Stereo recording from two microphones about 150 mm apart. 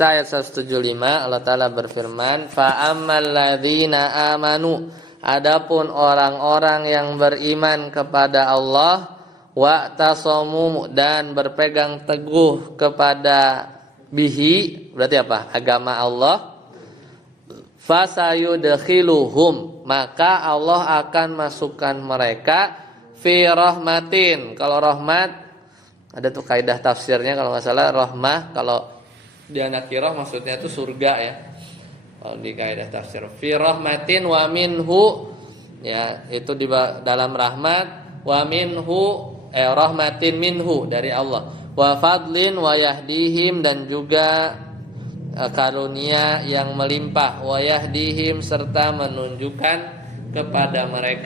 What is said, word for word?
Ayat seratus tujuh puluh lima Allah Ta'ala berfirman, fa ammal ladzina amanu, adapun orang-orang yang beriman kepada Allah, wa tasamu, dan berpegang teguh kepada bihi, berarti apa? Agama Allah. Fasayudkhiluhum, maka Allah akan masukkan mereka fi rahmatin. Kalau rahmat ada tuh kaidah tafsirnya kalau nggak salah, rahmah kalau dia nakirah maksudnya itu surga ya. Kalau di kaidah tafsir fi rahmatin wa minhu, ya itu di dalam rahmat, wa minhu eh rahmatin minhu dari Allah, wa fadlin wa yahdihim, dan juga eh, karunia yang melimpah, wa yahdihim serta menunjukkan kepada mereka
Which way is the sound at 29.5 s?
45° right (ahead or behind).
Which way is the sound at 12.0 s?
40° right (ahead or behind).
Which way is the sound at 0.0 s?
15° right (ahead or behind).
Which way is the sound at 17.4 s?
30° right (ahead or behind).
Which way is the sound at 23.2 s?
30° right (ahead or behind).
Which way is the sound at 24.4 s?
30° right (ahead or behind).